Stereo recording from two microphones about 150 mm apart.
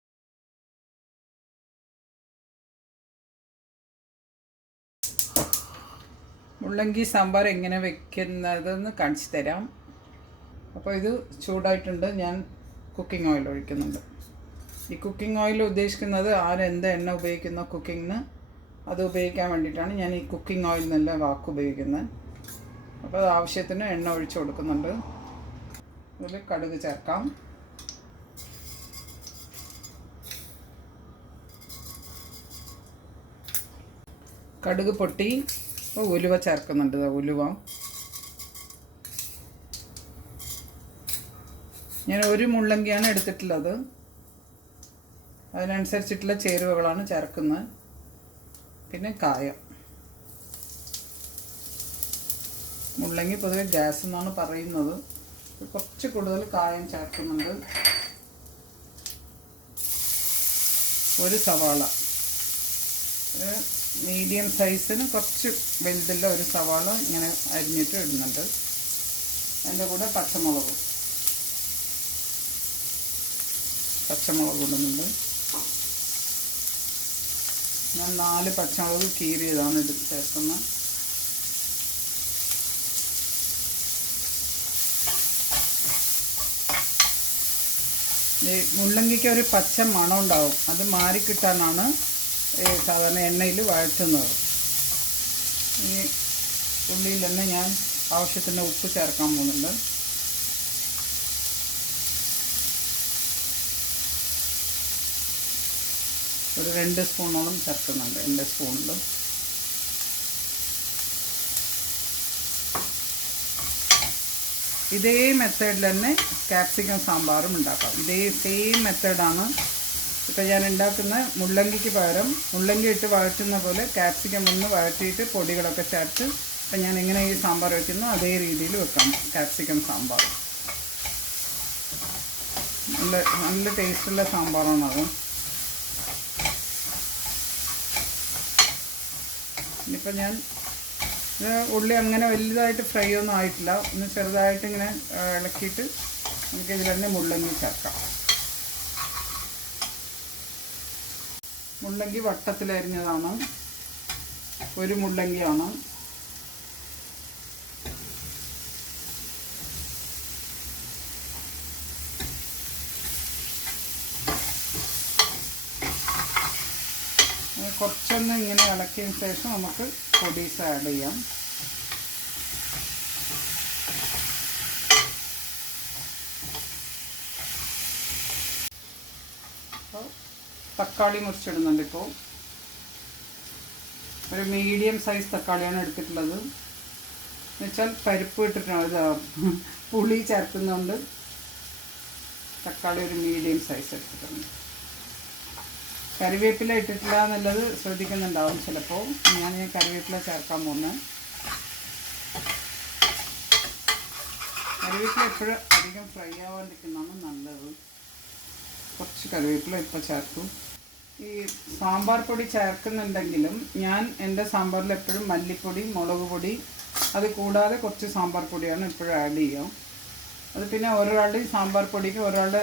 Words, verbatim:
മുള്ളങ്കി സാമ്പാർ എങ്ങനെ വെക്കുന്നതെന്ന് കാണിച്ചു തരാം. അപ്പോൾ ഇത് ചൂടായിട്ടുണ്ട്. ഞാൻ കുക്കിംഗ് ഓയിൽ ഒഴിക്കുന്നുണ്ട്. ഈ കുക്കിംഗ് ഓയിൽ ഉദ്ദേശിക്കുന്നത് ആരെന്ത് എണ്ണ ഉപയോഗിക്കുന്ന കുക്കിങ്ങിന് അത് ഉപയോഗിക്കാൻ വേണ്ടിയിട്ടാണ് ഞാൻ ഈ കുക്കിംഗ് ഓയിൽ എന്നുള്ള വാക്ക് ഉപയോഗിക്കുന്നത്. അപ്പോൾ അത് ആവശ്യത്തിന് എണ്ണ ഒഴിച്ച് കൊടുക്കുന്നുണ്ട്. ഇതിൽ കടുക് ചേർക്കാം. കടുക് പൊട്ടി അപ്പോൾ ഉലുവ ചേർക്കുന്നുണ്ട്. ഉലുവ ഞാൻ ഒരു മുള്ളങ്കിയാണ് എടുത്തിട്ടുള്ളത്. അതിനനുസരിച്ചിട്ടുള്ള ചേരുവകളാണ് ചേർക്കുന്നത്. പിന്നെ കായം. മുള്ളങ്കി പൊതുവെ ഗ്യാസ് എന്നാണ് പറയുന്നത്. കുറച്ച് കൂടുതൽ കായം ചേർക്കുന്നുണ്ട്. ഒരു സവാള, ഒരു മീഡിയം സൈസിന് കുറച്ച് വലുതുള്ള ഒരു സവാള ഇങ്ങനെ അരിഞ്ഞിട്ട് ഇടുന്നുണ്ട്. അതിൻ്റെ കൂടെ പച്ചമുളകും പച്ചമുളക് ഇടുന്നുണ്ട്. ഞാൻ നാല് പച്ചമുളക് കീറിയതാണ് ഇത് ചേർക്കുന്നത്. ഈ മുള്ളങ്കിക്ക് ഒരു പച്ച മണം ഉണ്ടാവും. അത് മാറിക്കിട്ടാനാണ് ഈ സാധാരണ എണ്ണയിൽ വഴറ്റുന്നത്. ഈ ഉള്ളിയിൽ തന്നെ ഞാൻ ആവശ്യത്തിന് ഉപ്പ് ചേർക്കാൻ പോകുന്നുണ്ട്. ഒരു രണ്ട് സ്പൂണോളം ചേർക്കുന്നുണ്ട്. രണ്ട് സ്പൂണിലും ഇതേ മെത്തേഡിൽ തന്നെ ക്യാപ്സിക്കം സാമ്പാറും ഉണ്ടാക്കാം. ഇതേ സെയിം മെത്തേഡാണ് ഇപ്പോൾ ഞാൻ ഉണ്ടാക്കുന്ന. മുള്ളങ്കിക്ക് പകരം മുള്ളങ്കി ഇട്ട് വഴറ്റുന്ന പോലെ ക്യാപ്സിക്കം ഒന്ന് വഴറ്റിയിട്ട് പൊടികളൊക്കെ ചേർത്ത് ഇപ്പം ഞാൻ എങ്ങനെ ഈ സാമ്പാർ വയ്ക്കുന്നു അതേ രീതിയിൽ വെക്കാം. ക്യാപ്സിക്കം സാമ്പാർ നല്ല നല്ല ടേസ്റ്റുള്ള സാമ്പാറാണത്. ഇനിയിപ്പോൾ ഞാൻ ഉള്ളി അങ്ങനെ വലുതായിട്ട് ഫ്രൈ ഒന്നും ആയിട്ടില്ല. ഒന്ന് ചെറുതായിട്ട് ഇങ്ങനെ ഇളക്കിയിട്ട് നമുക്ക് ഇതിൽ തന്നെ മുള്ളങ്കി ചേർക്കാം. മുള്ളങ്കി വട്ടത്തിലരിഞ്ഞതാണ്. ഒരു മുള്ളങ്കിയാണ്. കുറച്ചൊന്ന് ഇങ്ങനെ ഇളക്കിയതിന് ശേഷം നമുക്ക് പൊടീസ് ആഡ് ചെയ്യാം. അപ്പോൾ തക്കാളി മുറിച്ചിടുന്നുണ്ട്. ഇപ്പോൾ ഒരു മീഡിയം സൈസ് തക്കാളിയാണ് എടുത്തിട്ടുള്ളത്. എന്നുവെച്ചാൽ പരിപ്പ് ഇട്ടിട്ടാണ് ഇത് പുളി ചേർക്കുന്നതുകൊണ്ട് തക്കാളി ഒരു മീഡിയം സൈസ് എടുത്തിട്ടുണ്ട്. കറിവേപ്പില ഇട്ടിട്ടില്ല എന്നുള്ളത് ശ്രദ്ധിക്കുന്നുണ്ടാവും ചിലപ്പോൾ. ഞാൻ കറിവേപ്പില ചേർക്കാൻ പോകുന്നത്. കറിവേപ്പില എപ്പോഴും അധികം ഫ്രൈ ആവാണ്ടിരിക്കുന്നതാണ് നല്ലത്. കുറച്ച് കറിവേപ്പില ഇപ്പോൾ ചേർക്കും. ഈ സാമ്പാർ പൊടി ചേർക്കുന്നുണ്ടെങ്കിലും ഞാൻ എൻ്റെ സാമ്പാറിൽ എപ്പോഴും മല്ലിപ്പൊടി, മുളക് പൊടി, അത് കൂടാതെ കുറച്ച് സാമ്പാർ പൊടിയാണ് എപ്പോഴും ആഡ് ചെയ്യാം. അത് പിന്നെ ഒരാളുടെയും സാമ്പാർ പൊടിക്ക് ഒരാളുടെ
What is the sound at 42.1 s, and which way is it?
Speech, 75° right (ahead or behind).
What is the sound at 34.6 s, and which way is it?
Speech, 60° right (ahead or behind).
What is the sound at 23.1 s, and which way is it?
Speech, 55° right (ahead or behind).